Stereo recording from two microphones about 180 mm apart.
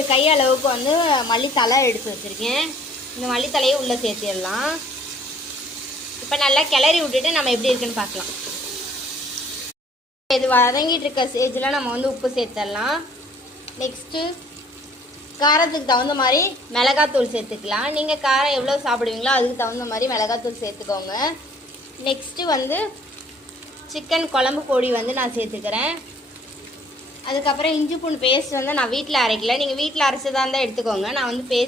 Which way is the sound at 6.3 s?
5° left (ahead or behind).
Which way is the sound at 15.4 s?
25° left (ahead or behind).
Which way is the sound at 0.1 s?
35° left (ahead or behind).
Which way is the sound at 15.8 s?
25° left (ahead or behind).